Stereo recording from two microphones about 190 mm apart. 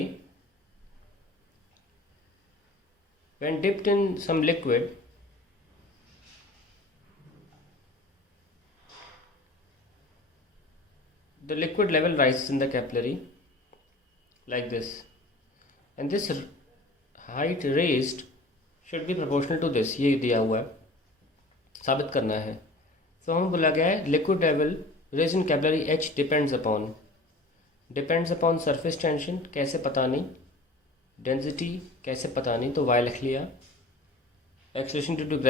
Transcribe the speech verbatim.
when dipped in some liquid, the liquid level rises in the capillary like this, and this height raised should be proportional to this. ये दिया हुआ है, साबित करना है. तो हम बोला गया है liquid level raised in capillary H depends upon depends upon surface tension, कैसे पता नहीं, density कैसे पता नहीं, तो y लिख लिया, acceleration due to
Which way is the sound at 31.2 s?
40° left (ahead or behind).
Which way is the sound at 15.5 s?
45° left (ahead or behind).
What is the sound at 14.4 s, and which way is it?
Speech, 45° left (ahead or behind).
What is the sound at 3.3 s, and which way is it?
Speech, 45° left (ahead or behind).